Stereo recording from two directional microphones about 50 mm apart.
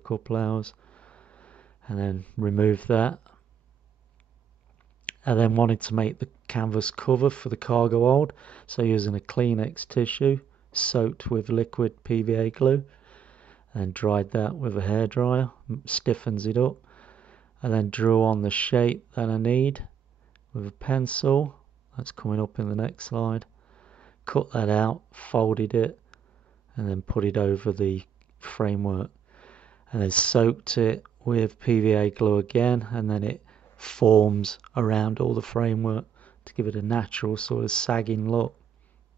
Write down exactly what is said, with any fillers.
a couple hours, and then removed that. I then wanted to make the canvas cover for the cargo hold, so using a Kleenex tissue soaked with liquid P V A glue, and dried that with a hairdryer, stiffens it up. I then drew on the shape that I need with a pencil, that's coming up in the next slide. Cut that out, folded it, and then put it over the framework, and then soaked it with P V A glue again, and then it forms around all the framework to give it a natural sort of sagging look.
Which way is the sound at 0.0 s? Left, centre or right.
Left.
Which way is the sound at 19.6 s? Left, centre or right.
Left.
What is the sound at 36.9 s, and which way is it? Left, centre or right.
Speech, left.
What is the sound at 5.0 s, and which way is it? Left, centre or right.
Speech, left.